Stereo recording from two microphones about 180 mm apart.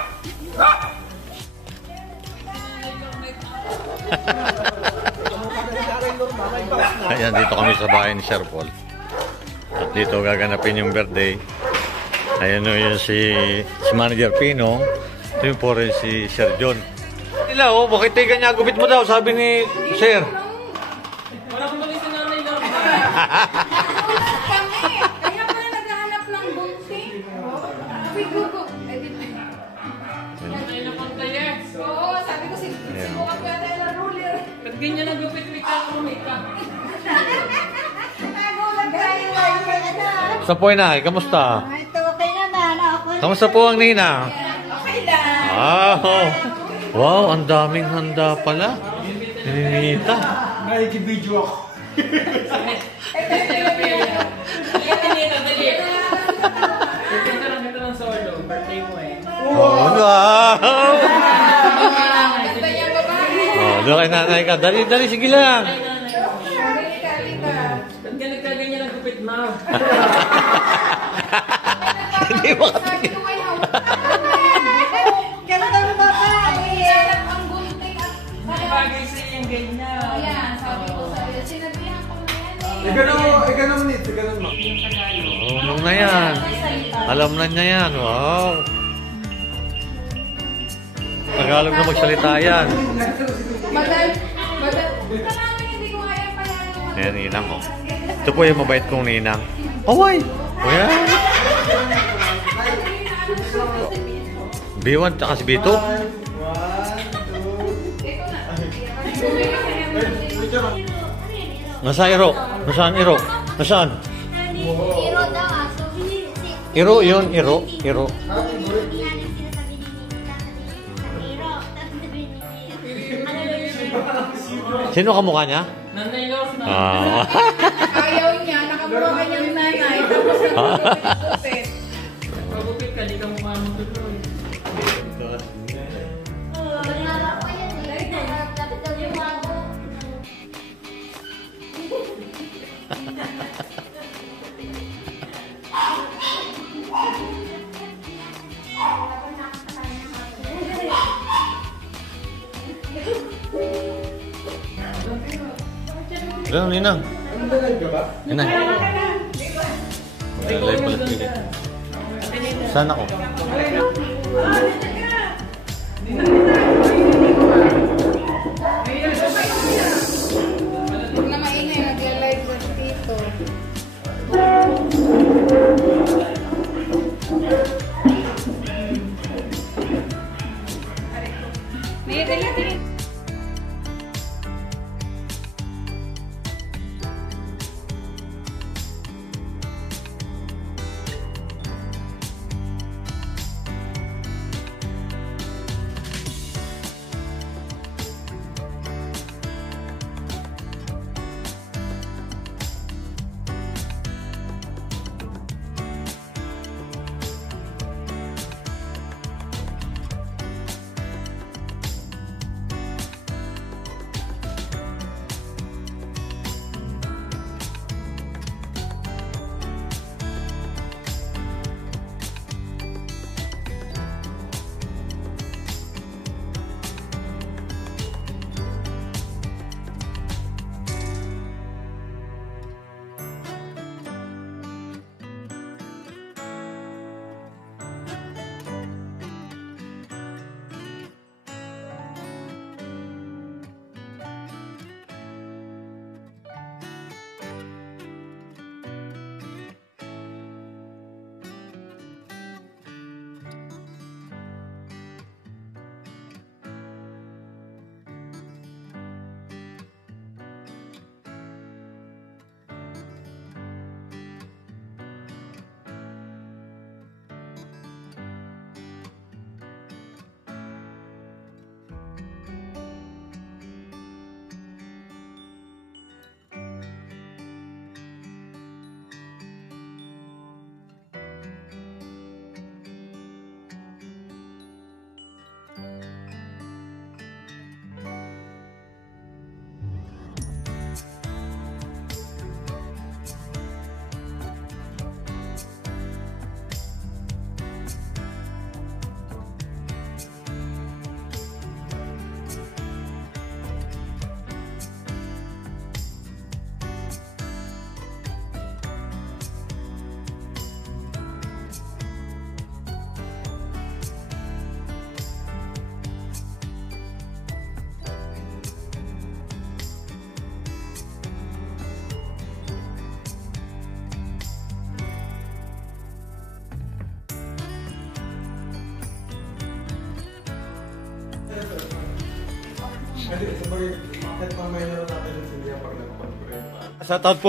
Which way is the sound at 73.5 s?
5° left (ahead or behind).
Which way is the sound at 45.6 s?
5° right (ahead or behind).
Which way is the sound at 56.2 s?
5° right (ahead or behind).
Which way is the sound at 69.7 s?
10° left (ahead or behind).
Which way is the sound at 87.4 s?
10° left (ahead or behind).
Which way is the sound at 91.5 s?
5° left (ahead or behind).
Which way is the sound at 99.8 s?
15° left (ahead or behind).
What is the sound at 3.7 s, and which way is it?
Music, centre (ahead or behind).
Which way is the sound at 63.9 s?
10° left (ahead or behind).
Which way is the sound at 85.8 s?
10° left (ahead or behind).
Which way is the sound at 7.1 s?
Centre (ahead or behind).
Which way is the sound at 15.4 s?
10° left (ahead or behind).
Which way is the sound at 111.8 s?
Centre (ahead or behind).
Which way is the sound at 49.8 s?
Centre (ahead or behind).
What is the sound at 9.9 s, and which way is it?
Speech, 10° left (ahead or behind).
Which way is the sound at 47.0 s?
5° left (ahead or behind).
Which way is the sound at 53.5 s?
Centre (ahead or behind).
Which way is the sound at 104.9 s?
5° left (ahead or behind).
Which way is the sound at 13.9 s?
10° right (ahead or behind).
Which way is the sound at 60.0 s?
Centre (ahead or behind).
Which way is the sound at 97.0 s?
Centre (ahead or behind).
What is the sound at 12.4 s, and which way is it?
A man's voice, 5° left (ahead or behind).